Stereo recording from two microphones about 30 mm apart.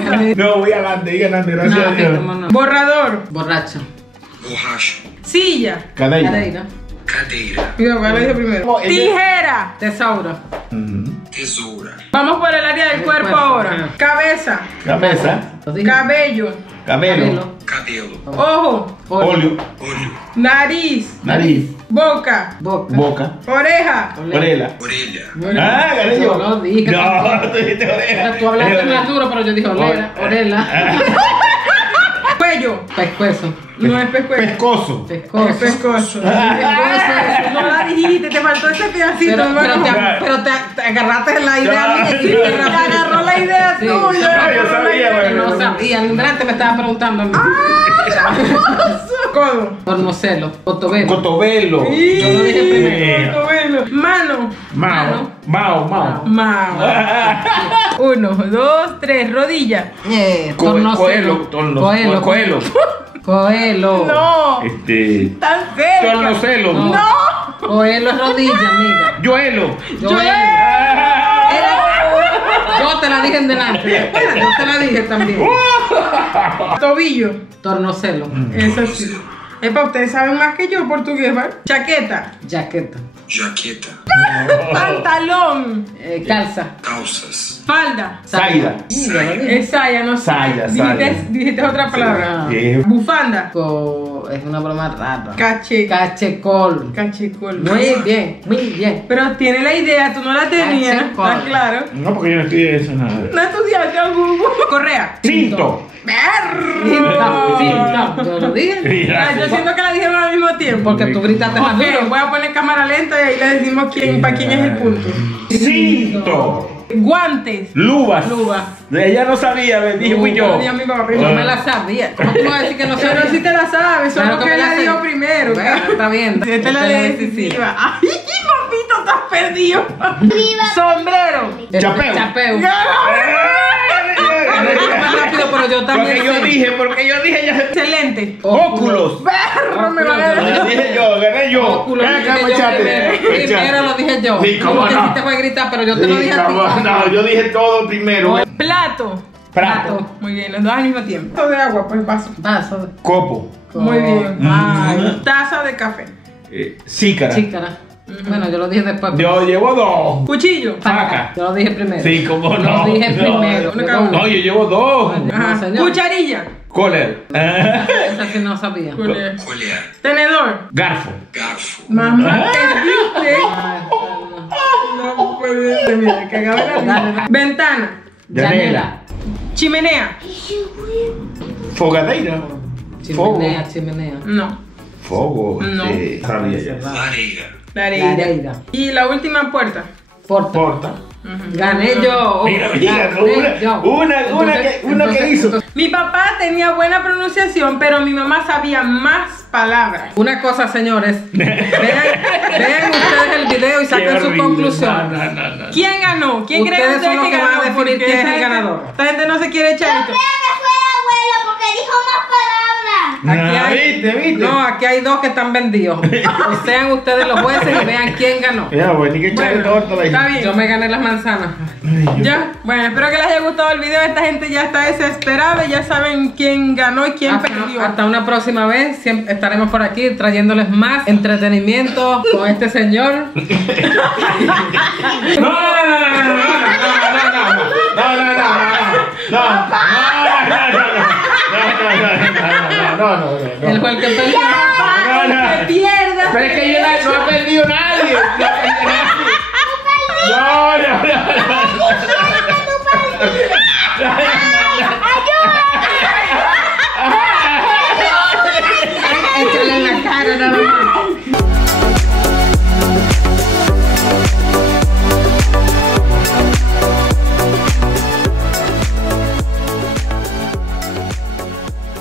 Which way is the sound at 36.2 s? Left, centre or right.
Right.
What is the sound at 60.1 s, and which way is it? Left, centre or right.
A woman's voice, centre.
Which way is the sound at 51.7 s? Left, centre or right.
Right.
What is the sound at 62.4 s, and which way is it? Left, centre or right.
Speech, right.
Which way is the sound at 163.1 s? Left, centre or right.
Right.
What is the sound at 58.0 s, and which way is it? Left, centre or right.
Speech, right.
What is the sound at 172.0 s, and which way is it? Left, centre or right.
Speech, right.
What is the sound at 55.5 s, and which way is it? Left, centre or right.
Speech, right.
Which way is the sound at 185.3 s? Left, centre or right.
Right.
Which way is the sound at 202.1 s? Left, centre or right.
Right.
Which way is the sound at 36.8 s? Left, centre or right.
Right.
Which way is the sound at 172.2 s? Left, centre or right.
Right.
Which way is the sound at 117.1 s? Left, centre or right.
Right.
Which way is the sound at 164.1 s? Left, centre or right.
Right.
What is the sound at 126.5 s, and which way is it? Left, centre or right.
A woman's voice, right.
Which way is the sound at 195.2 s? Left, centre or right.
Right.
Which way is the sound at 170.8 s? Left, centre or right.
Right.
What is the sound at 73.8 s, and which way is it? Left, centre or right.
A woman's voice, right.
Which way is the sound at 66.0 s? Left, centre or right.
Right.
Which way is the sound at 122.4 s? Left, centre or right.
Centre.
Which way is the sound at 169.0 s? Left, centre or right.
Right.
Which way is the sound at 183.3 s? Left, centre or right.
Centre.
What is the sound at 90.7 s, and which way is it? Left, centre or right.
A woman's voice, right.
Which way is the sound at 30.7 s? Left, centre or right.
Right.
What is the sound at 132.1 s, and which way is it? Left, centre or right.
A woman's voice, right.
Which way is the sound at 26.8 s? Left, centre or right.
Right.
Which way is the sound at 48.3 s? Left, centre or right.
Centre.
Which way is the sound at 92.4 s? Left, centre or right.
Right.